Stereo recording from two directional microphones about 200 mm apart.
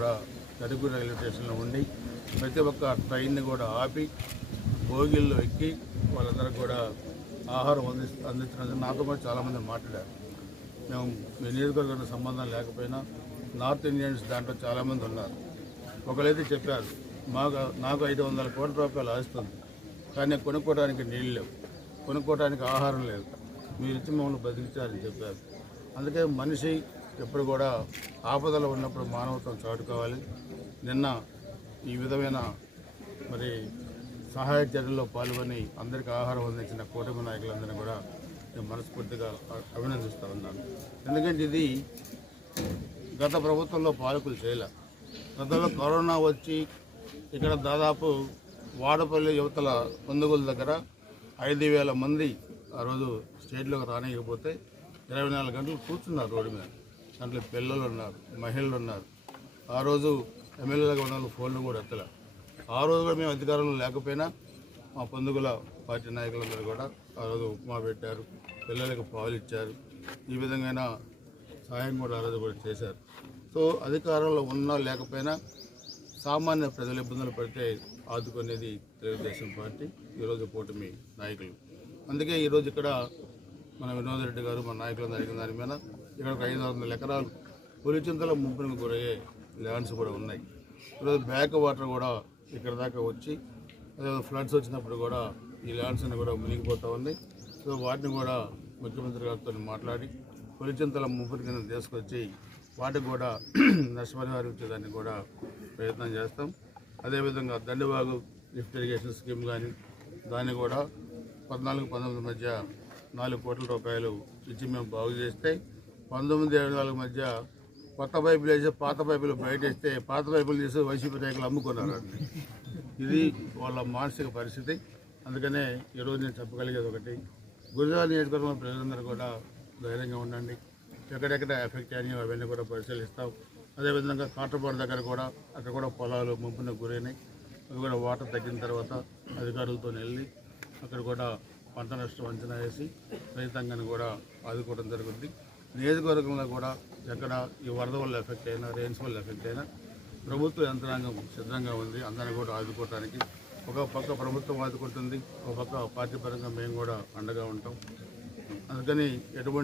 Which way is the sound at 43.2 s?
Centre (ahead or behind).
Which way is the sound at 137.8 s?
5° left (ahead or behind).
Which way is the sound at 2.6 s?
Centre (ahead or behind).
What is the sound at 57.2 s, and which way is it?
Speech, centre (ahead or behind).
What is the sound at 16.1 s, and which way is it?
A man's voice, 5° left (ahead or behind).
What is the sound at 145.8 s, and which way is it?
Speech, 5° left (ahead or behind).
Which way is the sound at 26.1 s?
5° left (ahead or behind).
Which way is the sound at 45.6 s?
Centre (ahead or behind).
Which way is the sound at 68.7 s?
Centre (ahead or behind).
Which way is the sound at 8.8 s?
5° left (ahead or behind).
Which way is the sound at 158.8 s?
5° left (ahead or behind).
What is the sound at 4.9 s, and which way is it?
A man's voice, centre (ahead or behind).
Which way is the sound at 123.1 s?
5° left (ahead or behind).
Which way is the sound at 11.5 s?
Centre (ahead or behind).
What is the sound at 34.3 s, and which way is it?
Speech, 10° left (ahead or behind).